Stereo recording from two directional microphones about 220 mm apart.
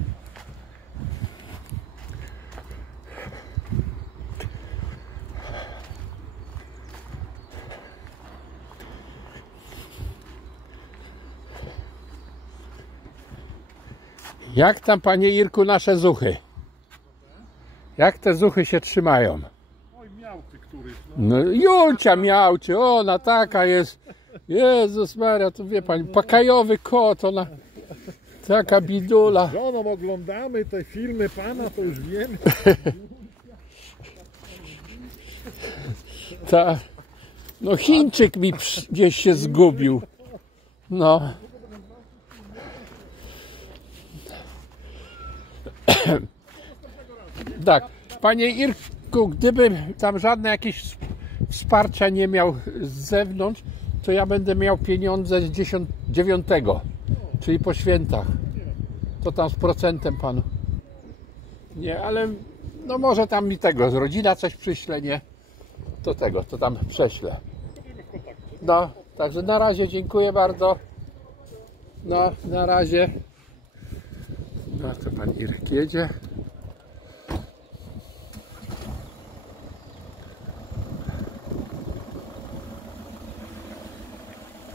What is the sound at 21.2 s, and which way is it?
Speech, 15° left (ahead or behind).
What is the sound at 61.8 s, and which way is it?
Speech, 30° left (ahead or behind).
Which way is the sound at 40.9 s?
20° left (ahead or behind).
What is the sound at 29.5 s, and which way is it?
Speech, 40° left (ahead or behind).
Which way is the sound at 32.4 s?
20° left (ahead or behind).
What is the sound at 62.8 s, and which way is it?
Speech, 15° left (ahead or behind).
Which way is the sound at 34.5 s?
25° left (ahead or behind).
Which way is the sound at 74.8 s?
15° left (ahead or behind).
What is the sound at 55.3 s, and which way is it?
Speech, 20° left (ahead or behind).